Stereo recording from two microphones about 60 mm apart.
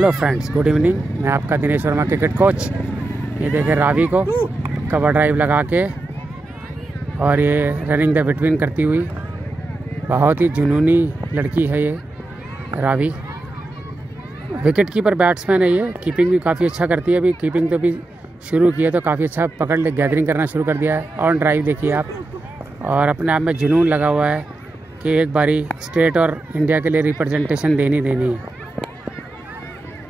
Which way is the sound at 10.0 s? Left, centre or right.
Right.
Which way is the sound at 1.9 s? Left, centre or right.
Right.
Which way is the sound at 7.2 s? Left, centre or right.
Right.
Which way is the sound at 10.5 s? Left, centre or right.
Right.